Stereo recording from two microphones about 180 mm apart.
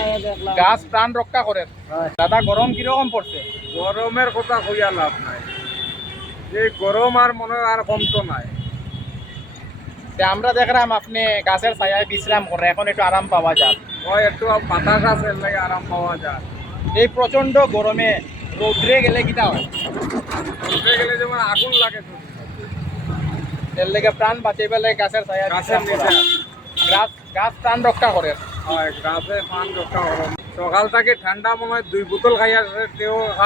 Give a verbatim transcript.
গাছ প্রাণ রক্ষা করেন। দাদা গরম কিরকম পড়ছে? গরমের কথা কইয়া লাভ নাই, এই গরম আর মনে আর কমতো নাই। আমরা দেখলাম আপনি গাছের ছায়ায় বিশ্রাম করে, এখন একটু আরাম পাওয়া যায়। ওই একটু বাতাস আছে লাগে আরাম পাওয়া যায়। এই প্রচন্ড গরমে রৌদ্রে গেলে কিটা হয়? রৌদ্রে গেলে যেমন আগুন লাগে, এর লেগে প্রাণ বাঁচাইবার লাগে গাছের ছায়া গাছের নিচে গাছ গাছ প্রাণ রক্ষা করে। হয় গাছে প্রাণ রক্ষা করে। সকাল থেকে ঠান্ডা মনে হয় দুই বোতল খাইয়া তেও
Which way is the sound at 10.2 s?
10° left (ahead or behind).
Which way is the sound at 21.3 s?
20° left (ahead or behind).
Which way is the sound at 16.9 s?
15° left (ahead or behind).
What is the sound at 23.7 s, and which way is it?
Speech, 15° left (ahead or behind).